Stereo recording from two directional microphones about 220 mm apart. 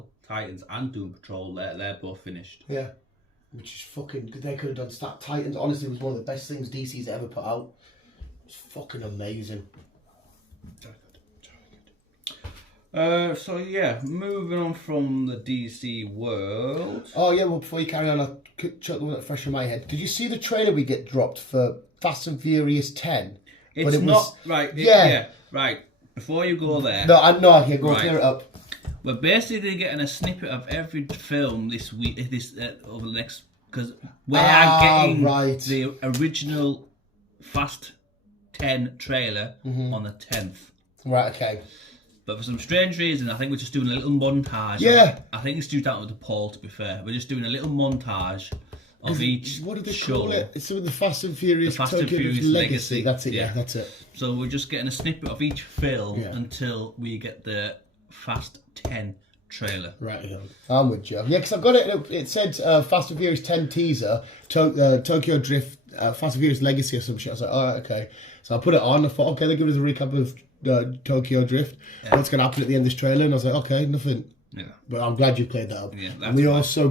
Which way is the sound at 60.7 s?
30° left (ahead or behind).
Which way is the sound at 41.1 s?
25° left (ahead or behind).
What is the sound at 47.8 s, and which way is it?
Speech, 55° right (ahead or behind).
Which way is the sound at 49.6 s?
30° left (ahead or behind).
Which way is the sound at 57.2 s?
55° right (ahead or behind).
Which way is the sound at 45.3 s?
55° right (ahead or behind).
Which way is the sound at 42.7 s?
60° right (ahead or behind).